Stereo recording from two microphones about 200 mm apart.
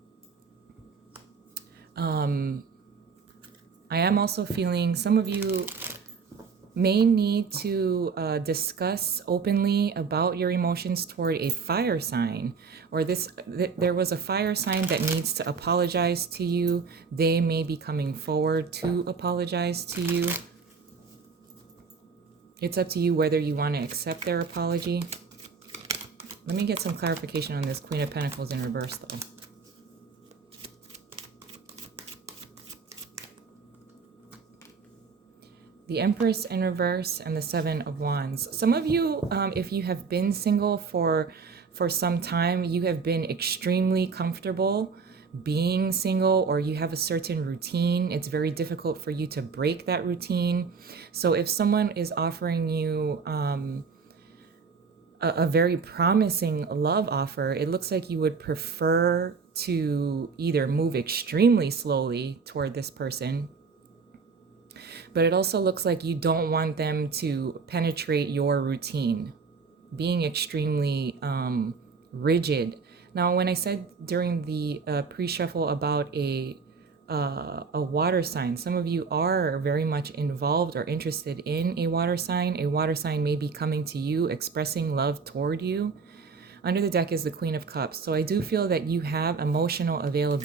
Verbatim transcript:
Um, I am also feeling some of you may need to uh, discuss openly about your emotions toward a fire sign, or this th- there was a fire sign that needs to apologize to you. They may be coming forward to apologize to you. It's up to you whether you want to accept their apology. Let me get some clarification on this Queen of Pentacles in reverse, though. The Empress in reverse and the Seven of Wands. Some of you, um, if you have been single for, for some time, you have been extremely comfortable being single, or you have a certain routine. It's very difficult for you to break that routine. So if someone is offering you um, a, a very promising love offer, it looks like you would prefer to either move extremely slowly toward this person, but it also looks like you don't want them to penetrate your routine, being extremely um, rigid. Now, when I said during the uh, pre-shuffle about a uh, a water sign, some of you are very much involved or interested in a water sign. A water sign may be coming to you, expressing love toward you. Under the deck is the Queen of Cups. So I do feel that you have emotional availability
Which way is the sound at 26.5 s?
55° right (ahead or behind).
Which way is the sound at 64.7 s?
55° right (ahead or behind).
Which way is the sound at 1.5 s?
50° right (ahead or behind).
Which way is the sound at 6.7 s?
55° right (ahead or behind).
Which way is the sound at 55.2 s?
50° right (ahead or behind).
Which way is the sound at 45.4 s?
55° right (ahead or behind).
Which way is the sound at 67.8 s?
55° right (ahead or behind).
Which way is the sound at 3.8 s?
50° right (ahead or behind).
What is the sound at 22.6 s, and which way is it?
A woman's voice, 50° right (ahead or behind).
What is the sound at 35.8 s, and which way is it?
A woman's voice, 55° right (ahead or behind).